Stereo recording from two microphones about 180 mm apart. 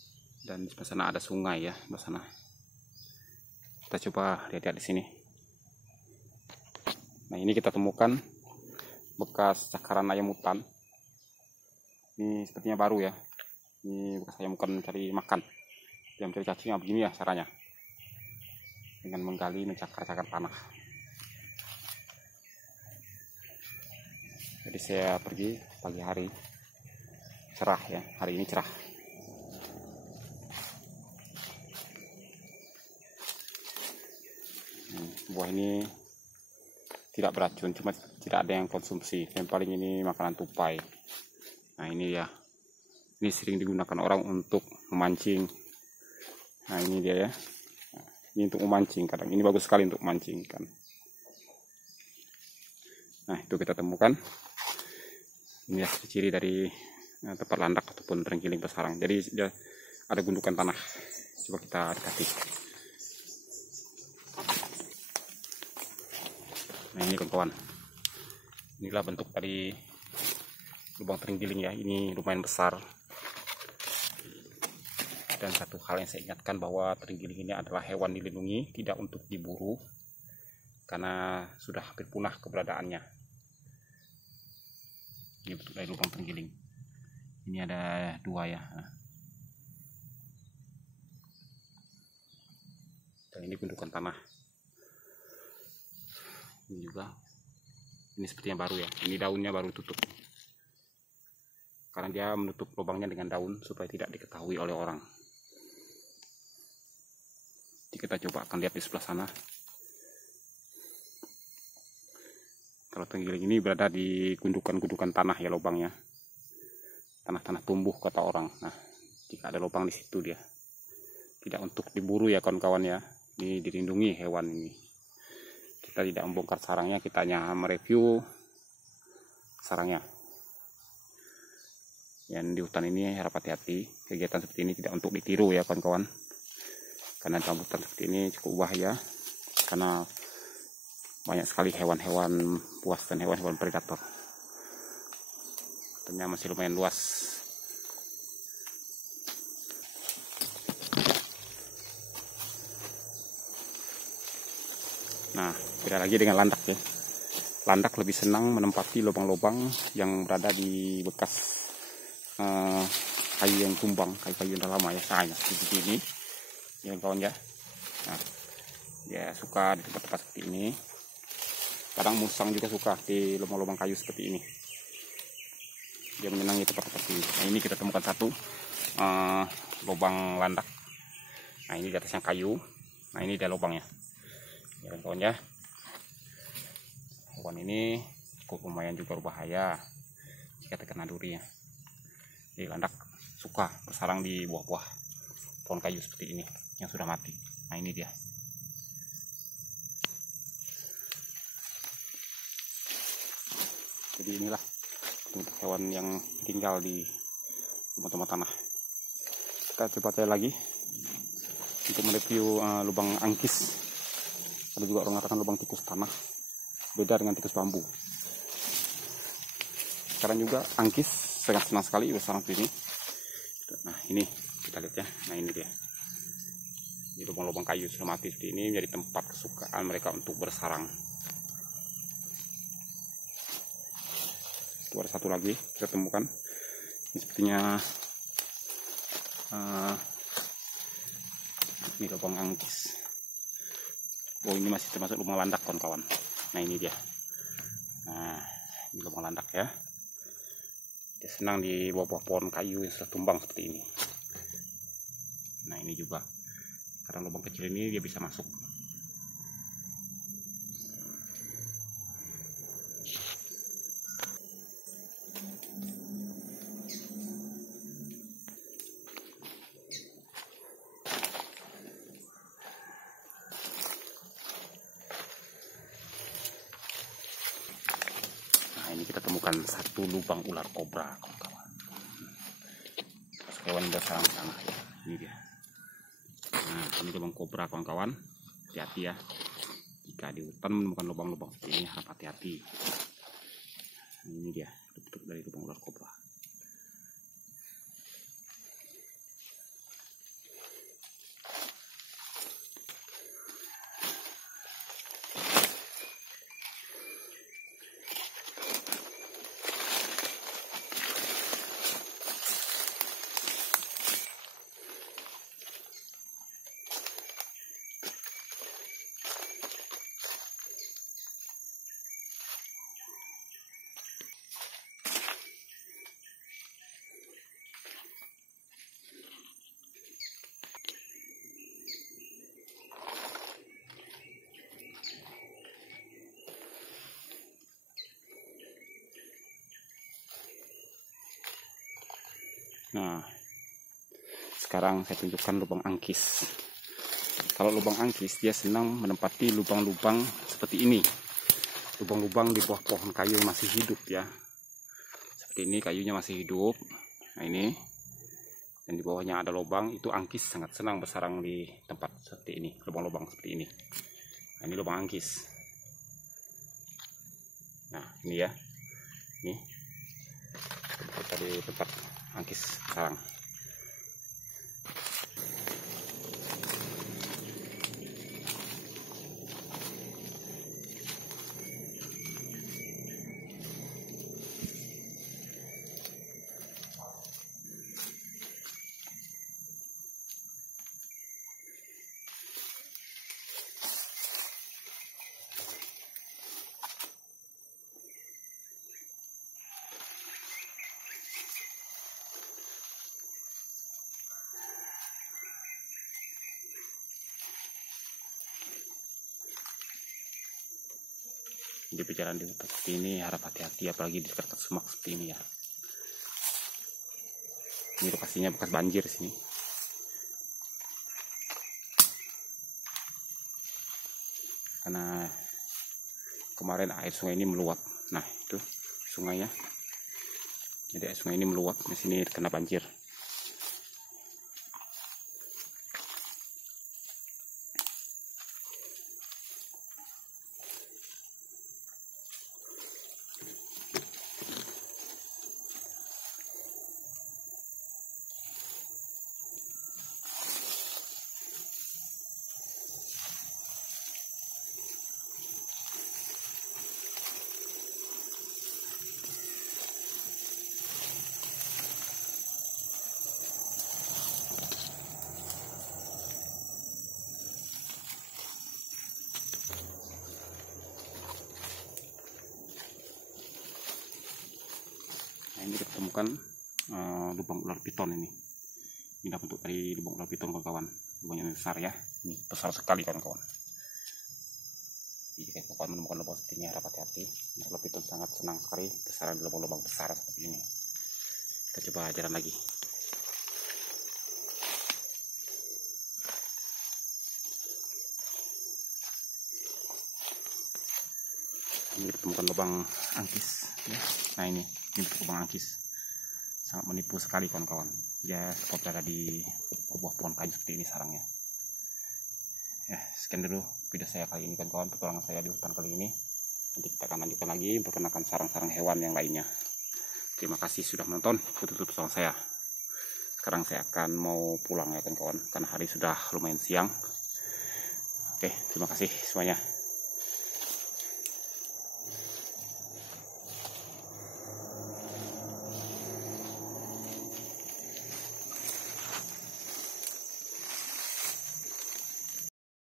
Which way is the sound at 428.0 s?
10° right (ahead or behind).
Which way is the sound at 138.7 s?
20° right (ahead or behind).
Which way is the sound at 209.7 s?
15° right (ahead or behind).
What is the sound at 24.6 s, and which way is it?
Speech, 15° right (ahead or behind).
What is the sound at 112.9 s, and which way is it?
Speech, 10° right (ahead or behind).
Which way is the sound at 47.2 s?
5° right (ahead or behind).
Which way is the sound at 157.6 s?
10° right (ahead or behind).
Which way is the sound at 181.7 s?
Centre (ahead or behind).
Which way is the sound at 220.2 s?
15° right (ahead or behind).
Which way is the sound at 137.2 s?
10° right (ahead or behind).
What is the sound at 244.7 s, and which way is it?
Speech, centre (ahead or behind).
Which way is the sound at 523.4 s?
5° left (ahead or behind).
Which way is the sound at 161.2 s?
10° left (ahead or behind).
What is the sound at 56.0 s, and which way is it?
Speech, centre (ahead or behind).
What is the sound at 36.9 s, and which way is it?
Speech, 5° left (ahead or behind).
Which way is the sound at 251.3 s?
5° left (ahead or behind).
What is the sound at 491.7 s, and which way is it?
Speech, centre (ahead or behind).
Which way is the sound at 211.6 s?
25° right (ahead or behind).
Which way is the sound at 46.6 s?
20° right (ahead or behind).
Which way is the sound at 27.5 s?
15° right (ahead or behind).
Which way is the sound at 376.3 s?
15° right (ahead or behind).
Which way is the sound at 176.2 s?
5° left (ahead or behind).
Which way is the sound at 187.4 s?
Centre (ahead or behind).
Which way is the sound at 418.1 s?
Centre (ahead or behind).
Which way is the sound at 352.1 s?
25° right (ahead or behind).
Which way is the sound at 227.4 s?
5° right (ahead or behind).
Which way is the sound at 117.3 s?
10° right (ahead or behind).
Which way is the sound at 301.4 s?
20° right (ahead or behind).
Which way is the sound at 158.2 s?
15° left (ahead or behind).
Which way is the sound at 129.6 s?
20° right (ahead or behind).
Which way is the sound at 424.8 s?
10° right (ahead or behind).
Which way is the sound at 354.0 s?
10° right (ahead or behind).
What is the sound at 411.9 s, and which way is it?
Speech, 5° left (ahead or behind).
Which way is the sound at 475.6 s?
15° right (ahead or behind).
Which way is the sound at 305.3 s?
5° right (ahead or behind).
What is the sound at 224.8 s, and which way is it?
Speech, 5° right (ahead or behind).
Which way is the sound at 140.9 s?
10° right (ahead or behind).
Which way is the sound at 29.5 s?
35° right (ahead or behind).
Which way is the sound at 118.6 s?
15° right (ahead or behind).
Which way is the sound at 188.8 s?
10° right (ahead or behind).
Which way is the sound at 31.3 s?
25° right (ahead or behind).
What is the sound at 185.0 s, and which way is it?
Speech, centre (ahead or behind).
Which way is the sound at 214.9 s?
25° right (ahead or behind).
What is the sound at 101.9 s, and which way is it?
Speech, 10° right (ahead or behind).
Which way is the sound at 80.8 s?
Centre (ahead or behind).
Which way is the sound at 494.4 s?
10° right (ahead or behind).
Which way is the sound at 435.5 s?
15° right (ahead or behind).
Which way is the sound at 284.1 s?
20° left (ahead or behind).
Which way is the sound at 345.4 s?
10° right (ahead or behind).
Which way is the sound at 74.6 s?
65° right (ahead or behind).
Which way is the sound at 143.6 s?
15° right (ahead or behind).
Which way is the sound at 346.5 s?
25° right (ahead or behind).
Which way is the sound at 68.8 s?
Centre (ahead or behind).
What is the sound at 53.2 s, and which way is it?
Speech, 5° right (ahead or behind).